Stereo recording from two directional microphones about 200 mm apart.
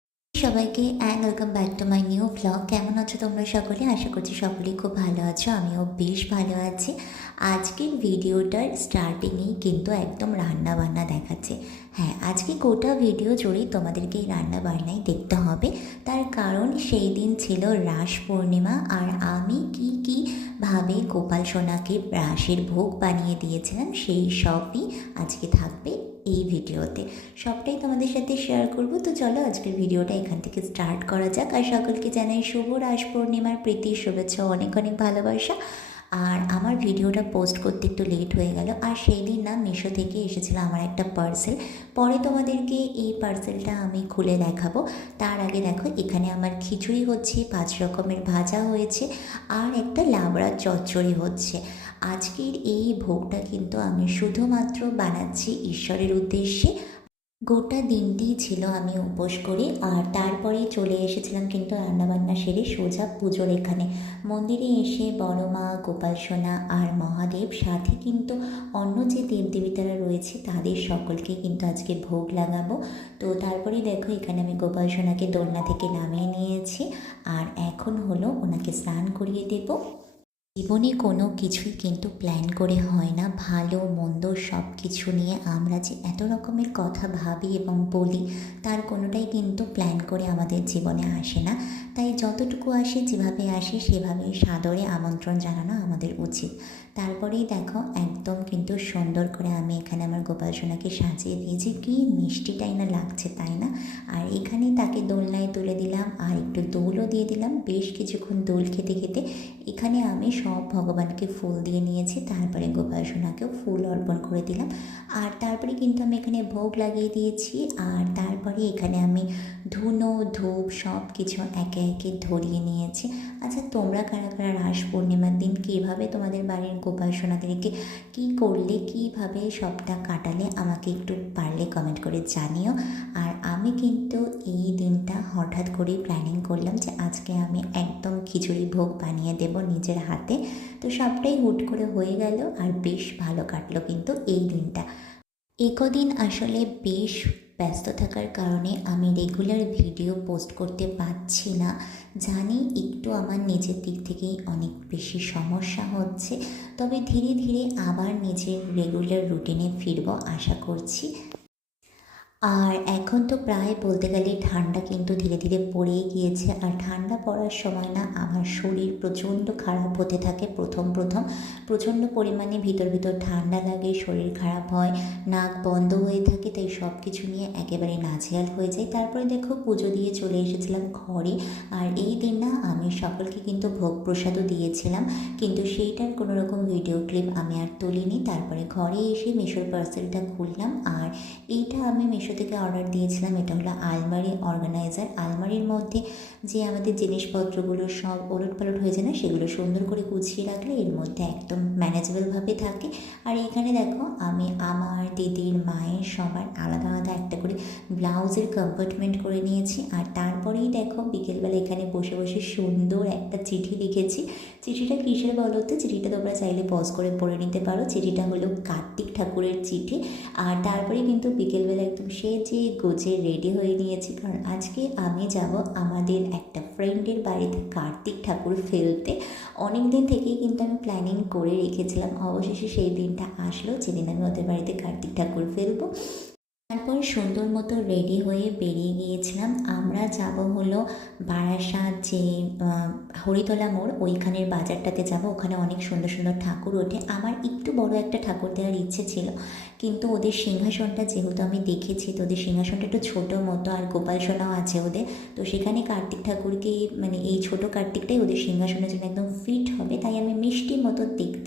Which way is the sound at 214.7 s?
30° left (ahead or behind).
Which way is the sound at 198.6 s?
35° left (ahead or behind).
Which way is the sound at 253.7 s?
30° left (ahead or behind).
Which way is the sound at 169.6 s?
35° left (ahead or behind).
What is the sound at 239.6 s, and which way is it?
A woman's voice, 30° left (ahead or behind).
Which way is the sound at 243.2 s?
35° left (ahead or behind).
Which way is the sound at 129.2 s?
40° left (ahead or behind).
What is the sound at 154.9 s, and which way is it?
A woman's voice, 40° left (ahead or behind).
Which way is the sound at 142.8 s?
40° left (ahead or behind).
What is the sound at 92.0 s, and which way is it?
A woman's voice, 40° left (ahead or behind).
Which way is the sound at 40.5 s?
45° left (ahead or behind).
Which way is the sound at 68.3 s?
35° left (ahead or behind).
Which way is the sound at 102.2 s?
40° left (ahead or behind).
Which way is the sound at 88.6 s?
40° left (ahead or behind).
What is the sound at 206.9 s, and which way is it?
A woman's voice, 40° left (ahead or behind).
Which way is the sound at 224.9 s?
35° left (ahead or behind).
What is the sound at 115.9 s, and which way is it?
A woman's voice, 40° left (ahead or behind).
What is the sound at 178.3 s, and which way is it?
Music, 35° left (ahead or behind).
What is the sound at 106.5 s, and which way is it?
A woman's voice, 40° left (ahead or behind).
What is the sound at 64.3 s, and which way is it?
A woman's voice, 30° left (ahead or behind).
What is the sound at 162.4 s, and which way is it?
A woman's voice, 40° left (ahead or behind).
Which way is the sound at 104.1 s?
40° left (ahead or behind).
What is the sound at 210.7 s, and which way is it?
A woman's voice, 30° left (ahead or behind).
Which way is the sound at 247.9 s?
35° left (ahead or behind).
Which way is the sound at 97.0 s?
40° left (ahead or behind).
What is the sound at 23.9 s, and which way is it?
A woman's voice, 45° left (ahead or behind).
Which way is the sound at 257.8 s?
35° left (ahead or behind).